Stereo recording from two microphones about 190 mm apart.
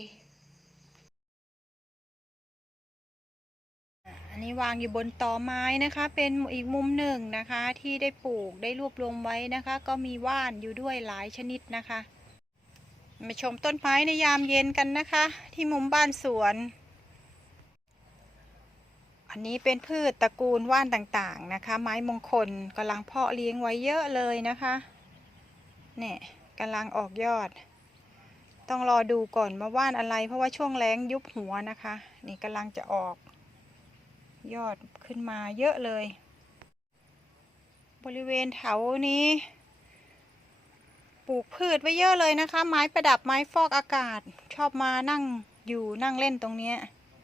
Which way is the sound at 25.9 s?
Centre (ahead or behind).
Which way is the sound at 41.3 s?
5° right (ahead or behind).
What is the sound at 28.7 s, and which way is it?
Speech, centre (ahead or behind).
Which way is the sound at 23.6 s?
Centre (ahead or behind).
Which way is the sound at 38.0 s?
5° left (ahead or behind).